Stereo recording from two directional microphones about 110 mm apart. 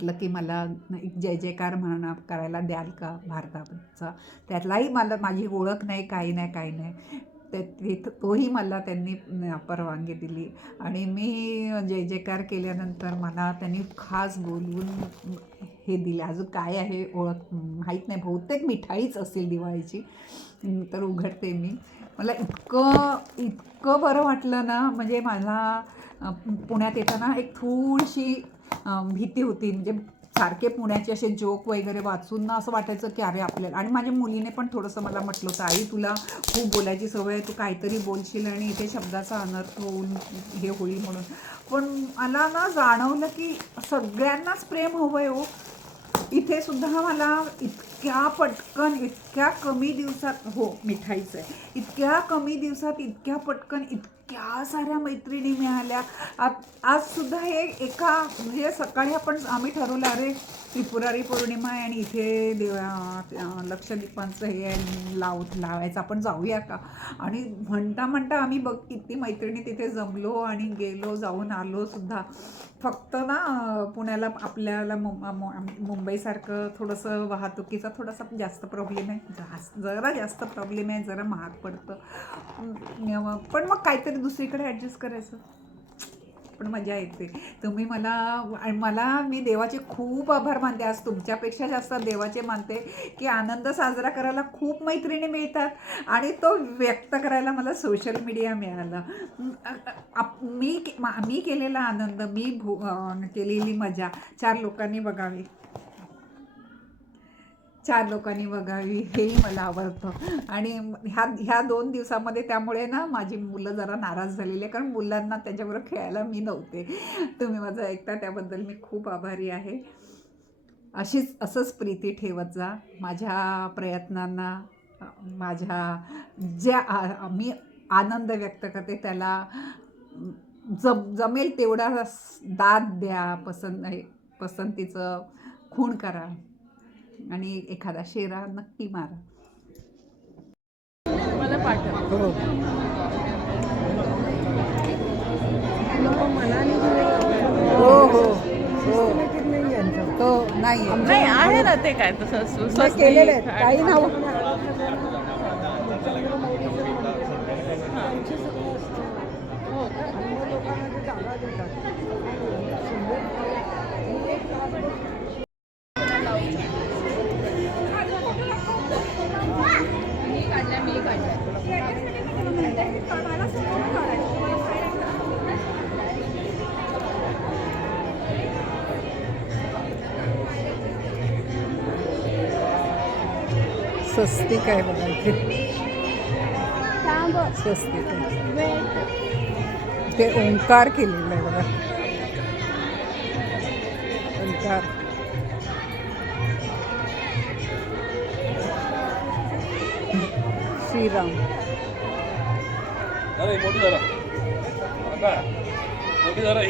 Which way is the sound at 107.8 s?
25° left (ahead or behind).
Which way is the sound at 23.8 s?
25° left (ahead or behind).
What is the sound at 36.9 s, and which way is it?
A woman's voice, 25° left (ahead or behind).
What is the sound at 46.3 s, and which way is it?
Speech, 25° left (ahead or behind).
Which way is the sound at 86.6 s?
25° left (ahead or behind).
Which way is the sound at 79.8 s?
20° left (ahead or behind).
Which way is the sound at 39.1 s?
30° left (ahead or behind).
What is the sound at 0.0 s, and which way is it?
Speech, 30° left (ahead or behind).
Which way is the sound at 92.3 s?
25° left (ahead or behind).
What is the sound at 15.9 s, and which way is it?
A woman's voice, 30° left (ahead or behind).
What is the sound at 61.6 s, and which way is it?
Speech, 20° left (ahead or behind).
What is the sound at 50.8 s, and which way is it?
Speech, 15° left (ahead or behind).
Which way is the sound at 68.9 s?
25° left (ahead or behind).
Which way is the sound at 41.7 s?
25° left (ahead or behind).